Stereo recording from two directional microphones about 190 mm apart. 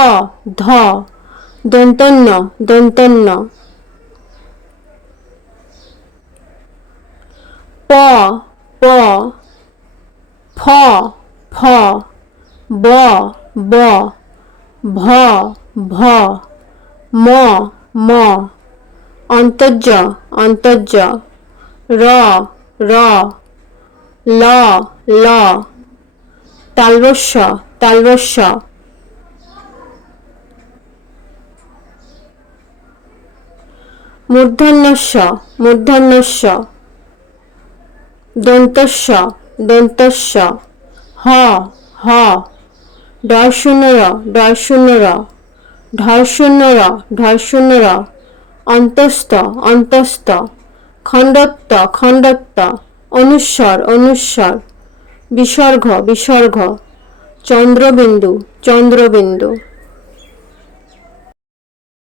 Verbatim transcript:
ধ দন্তন্য দন্তন্য প প ফ ফ ব ব ভ ভ ম ম অন্তর্য অন্তর্য র র ল ল তালবস্য তালবস্য মূর্ধন্যস্য মূর্ধন্যস্য দন্তস্য দন্তস্য হ হ ডয় শূন্য র ডয় শূন্য র ঢয় শূন্য র ঢয় শূন্য র অন্তস্থ অন্তস্থ খণ্ডত্ব খণ্ডত্ব অনুস্বর অনুস্বর বিসর্গ বিসর্গ চন্দ্রবিন্দু চন্দ্রবিন্দু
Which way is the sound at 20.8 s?
35° left (ahead or behind).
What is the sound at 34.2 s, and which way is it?
A woman's voice, 30° left (ahead or behind).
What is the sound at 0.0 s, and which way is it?
A woman's voice, 30° left (ahead or behind).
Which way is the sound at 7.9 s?
25° left (ahead or behind).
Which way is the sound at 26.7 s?
35° left (ahead or behind).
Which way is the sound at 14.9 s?
30° left (ahead or behind).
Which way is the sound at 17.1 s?
20° left (ahead or behind).